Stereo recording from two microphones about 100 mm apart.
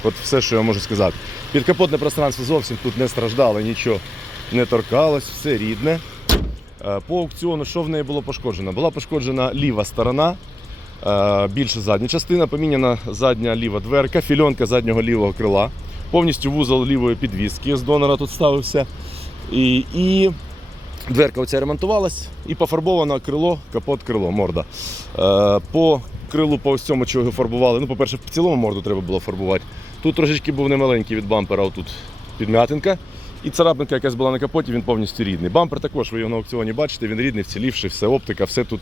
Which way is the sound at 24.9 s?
30° right (ahead or behind).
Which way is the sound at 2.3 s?
35° right (ahead or behind).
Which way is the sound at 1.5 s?
45° right (ahead or behind).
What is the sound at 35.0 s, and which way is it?
Speech, 10° right (ahead or behind).